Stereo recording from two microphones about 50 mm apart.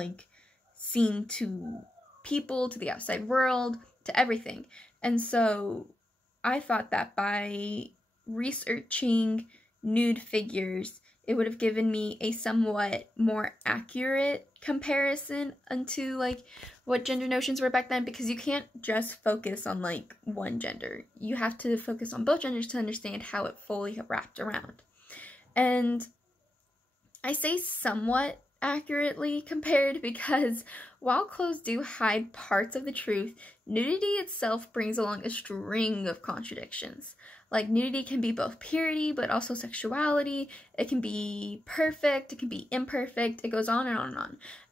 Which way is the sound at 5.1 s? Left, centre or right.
Left.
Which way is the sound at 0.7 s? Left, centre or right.
Centre.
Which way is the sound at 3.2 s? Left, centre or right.
Centre.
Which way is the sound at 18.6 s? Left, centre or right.
Left.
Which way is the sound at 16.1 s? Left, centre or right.
Centre.